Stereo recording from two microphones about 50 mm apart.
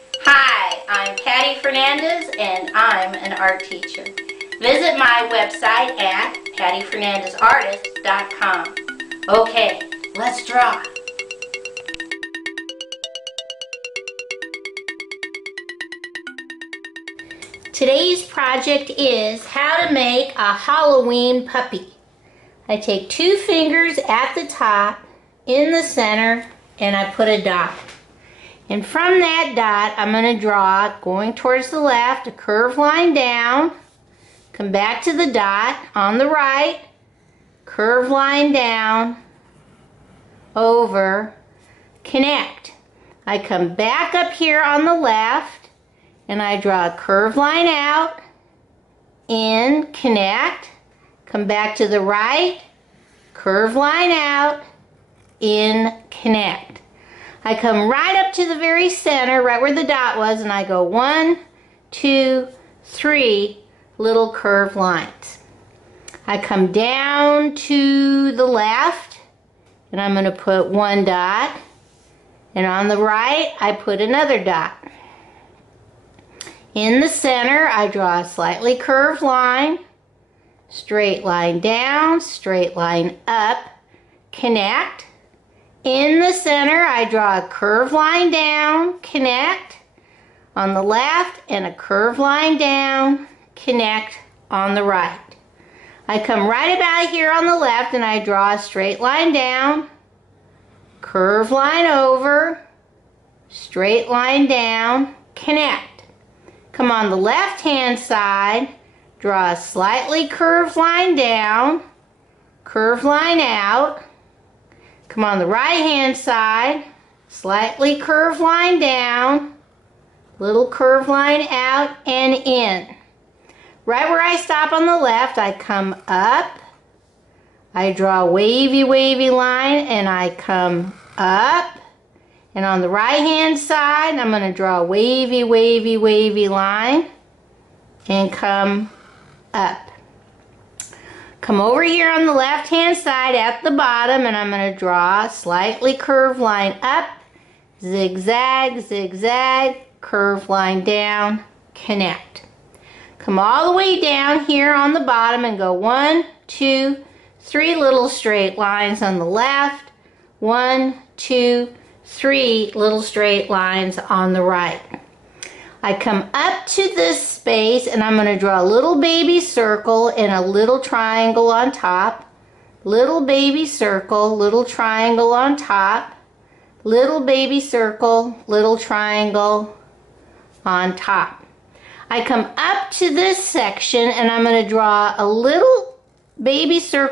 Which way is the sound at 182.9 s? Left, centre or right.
Right.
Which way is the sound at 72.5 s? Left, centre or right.
Right.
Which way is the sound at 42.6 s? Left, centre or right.
Right.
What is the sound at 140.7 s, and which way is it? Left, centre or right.
A woman's voice, right.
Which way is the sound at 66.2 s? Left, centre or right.
Right.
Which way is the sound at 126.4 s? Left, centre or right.
Centre.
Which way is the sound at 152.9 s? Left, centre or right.
Right.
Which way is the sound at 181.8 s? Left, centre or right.
Right.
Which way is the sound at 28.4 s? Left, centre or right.
Right.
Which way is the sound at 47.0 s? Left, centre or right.
Right.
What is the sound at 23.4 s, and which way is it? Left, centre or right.
A woman's voice, centre.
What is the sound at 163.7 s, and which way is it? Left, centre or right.
A woman's voice, right.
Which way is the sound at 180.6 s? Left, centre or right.
Right.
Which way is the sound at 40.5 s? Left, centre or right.
Right.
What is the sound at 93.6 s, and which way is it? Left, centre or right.
A child's voice, right.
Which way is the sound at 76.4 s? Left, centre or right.
Right.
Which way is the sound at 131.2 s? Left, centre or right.
Centre.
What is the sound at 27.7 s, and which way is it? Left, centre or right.
Speech, centre.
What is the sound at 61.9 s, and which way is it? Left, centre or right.
Speech, right.